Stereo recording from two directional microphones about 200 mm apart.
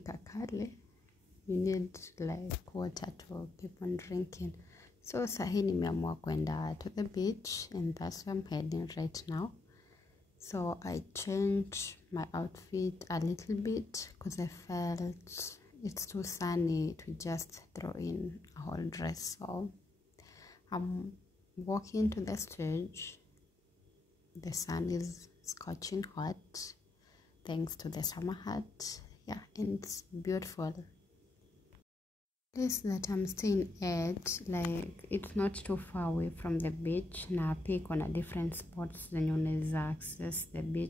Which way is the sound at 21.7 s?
15° left (ahead or behind).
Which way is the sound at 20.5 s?
20° left (ahead or behind).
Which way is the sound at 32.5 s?
15° left (ahead or behind).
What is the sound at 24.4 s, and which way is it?
A woman's voice, 15° left (ahead or behind).